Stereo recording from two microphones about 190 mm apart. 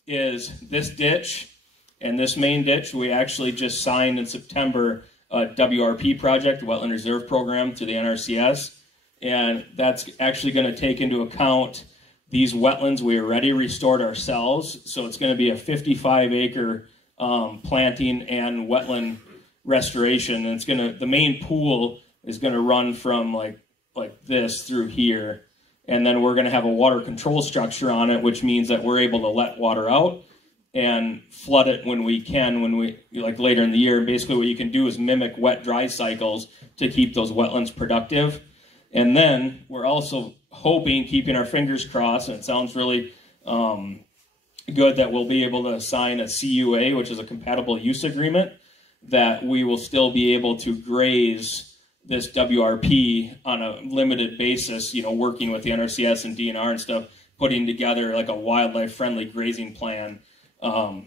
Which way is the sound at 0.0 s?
35° left (ahead or behind).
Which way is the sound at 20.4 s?
35° left (ahead or behind).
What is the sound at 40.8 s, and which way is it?
Speech, 35° left (ahead or behind).